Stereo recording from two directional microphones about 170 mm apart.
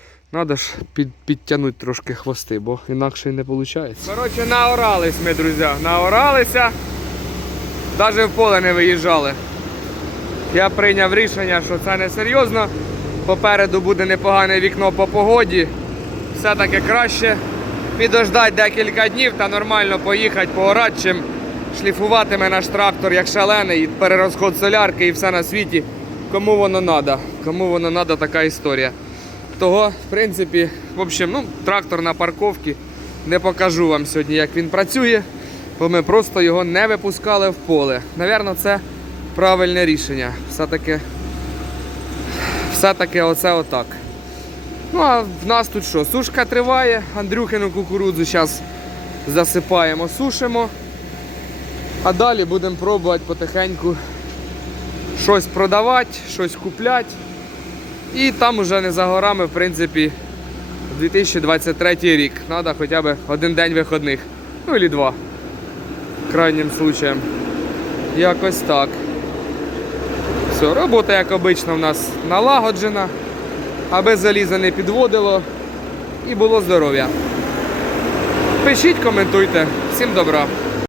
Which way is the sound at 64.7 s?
15° left (ahead or behind).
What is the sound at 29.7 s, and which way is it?
Speech, 20° right (ahead or behind).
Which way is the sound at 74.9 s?
35° left (ahead or behind).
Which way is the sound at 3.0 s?
40° left (ahead or behind).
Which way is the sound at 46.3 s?
Centre (ahead or behind).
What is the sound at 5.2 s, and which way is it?
Speech, 10° left (ahead or behind).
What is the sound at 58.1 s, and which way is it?
Speech, centre (ahead or behind).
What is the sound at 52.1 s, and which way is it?
Speech, 25° left (ahead or behind).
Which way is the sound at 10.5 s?
10° left (ahead or behind).